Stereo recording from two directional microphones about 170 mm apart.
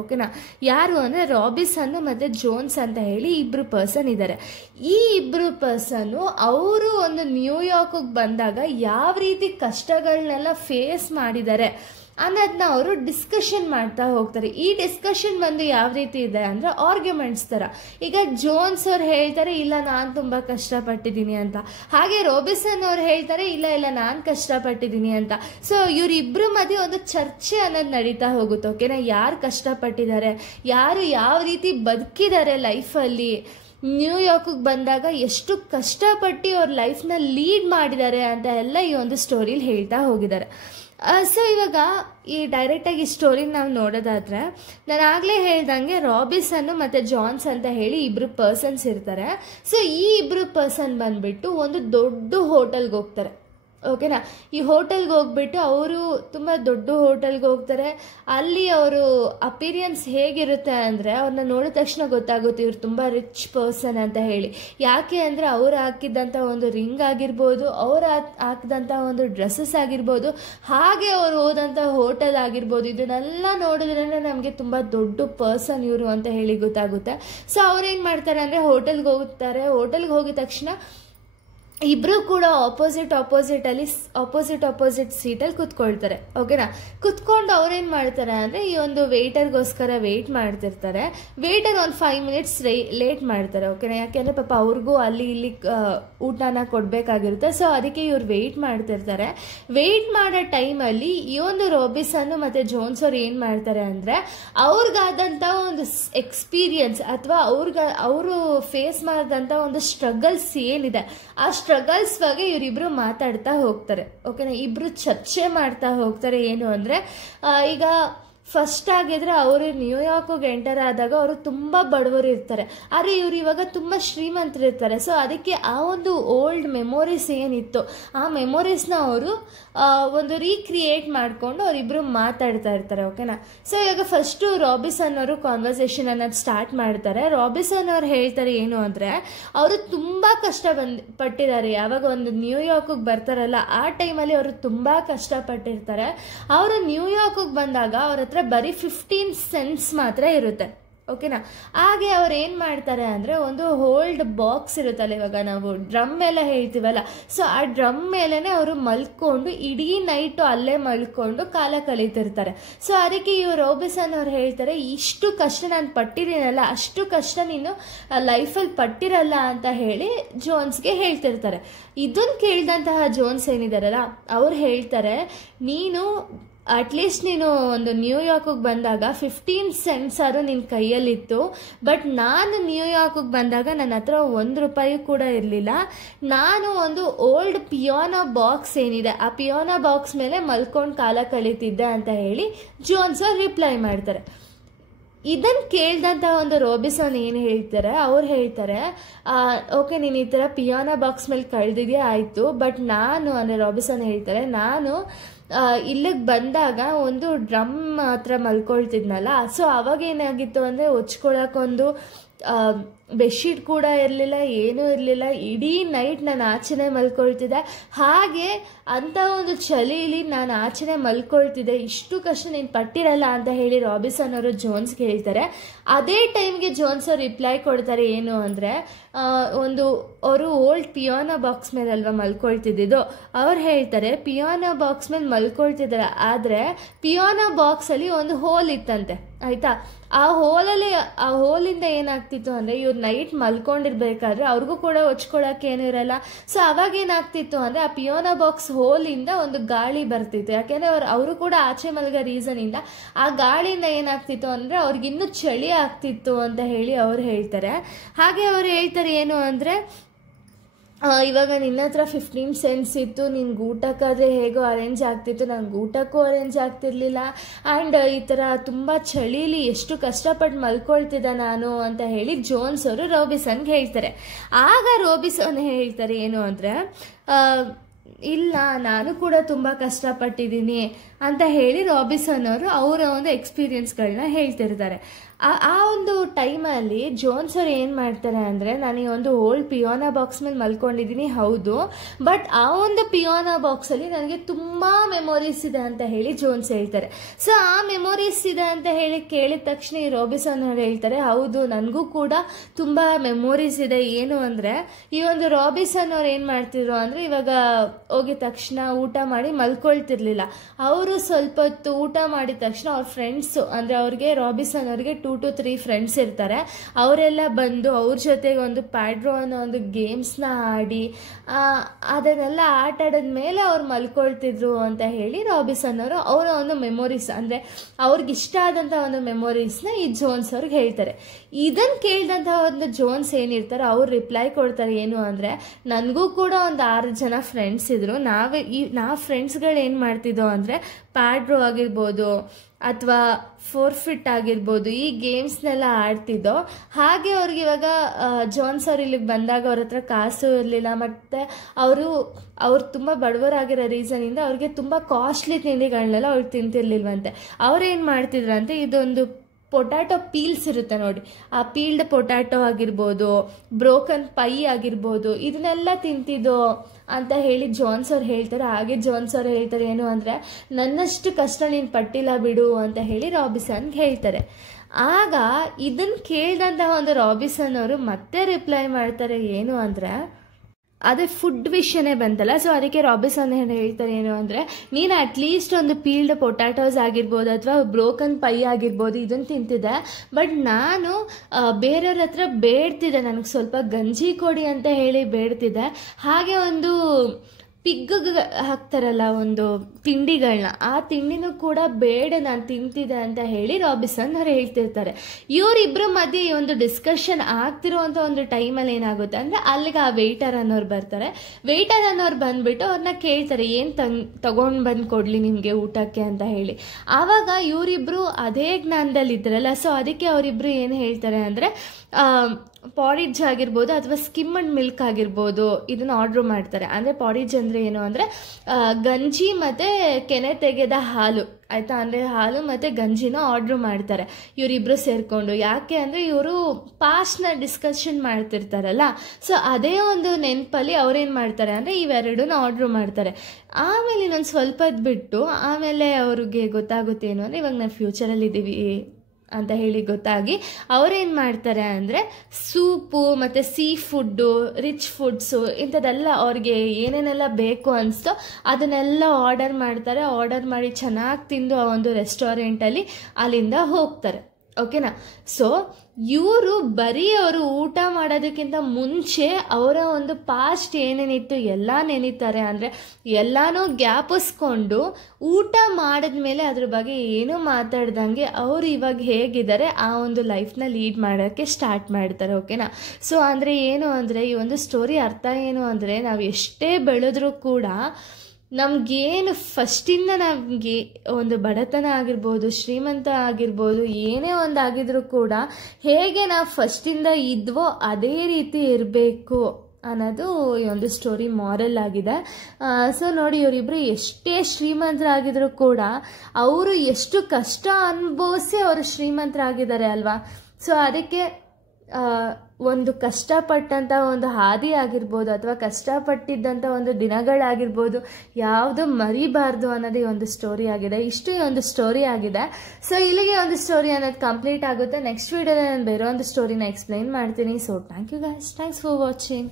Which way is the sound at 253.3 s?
40° right (ahead or behind).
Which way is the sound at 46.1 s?
60° right (ahead or behind).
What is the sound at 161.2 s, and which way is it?
A woman's voice, 35° right (ahead or behind).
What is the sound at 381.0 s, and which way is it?
A woman's voice, 50° right (ahead or behind).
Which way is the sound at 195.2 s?
40° right (ahead or behind).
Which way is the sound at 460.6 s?
35° right (ahead or behind).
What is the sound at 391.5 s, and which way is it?
A woman's voice, 35° right (ahead or behind).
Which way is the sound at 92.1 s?
45° right (ahead or behind).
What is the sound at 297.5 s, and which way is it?
A woman's voice, 50° right (ahead or behind).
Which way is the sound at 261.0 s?
40° right (ahead or behind).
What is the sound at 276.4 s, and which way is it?
A woman's voice, 50° right (ahead or behind).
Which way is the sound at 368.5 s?
40° right (ahead or behind).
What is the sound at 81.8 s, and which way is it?
A woman's voice, 50° right (ahead or behind).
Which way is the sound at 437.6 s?
40° right (ahead or behind).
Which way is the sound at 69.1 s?
50° right (ahead or behind).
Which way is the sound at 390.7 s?
45° right (ahead or behind).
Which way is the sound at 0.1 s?
60° right (ahead or behind).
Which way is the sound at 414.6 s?
30° right (ahead or behind).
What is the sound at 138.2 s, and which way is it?
A woman's voice, 55° right (ahead or behind).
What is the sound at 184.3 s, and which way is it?
A woman's voice, 45° right (ahead or behind).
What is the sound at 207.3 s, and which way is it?
A woman's voice, 40° right (ahead or behind).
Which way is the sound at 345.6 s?
45° right (ahead or behind).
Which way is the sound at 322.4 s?
45° right (ahead or behind).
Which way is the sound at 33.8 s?
40° right (ahead or behind).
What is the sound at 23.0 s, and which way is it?
A woman's voice, 50° right (ahead or behind).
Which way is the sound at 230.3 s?
40° right (ahead or behind).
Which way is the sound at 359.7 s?
40° right (ahead or behind).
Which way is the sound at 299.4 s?
40° right (ahead or behind).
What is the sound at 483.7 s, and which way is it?
A woman's voice, 40° right (ahead or behind).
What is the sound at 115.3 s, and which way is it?
A woman's voice, 40° right (ahead or behind).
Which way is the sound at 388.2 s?
25° right (ahead or behind).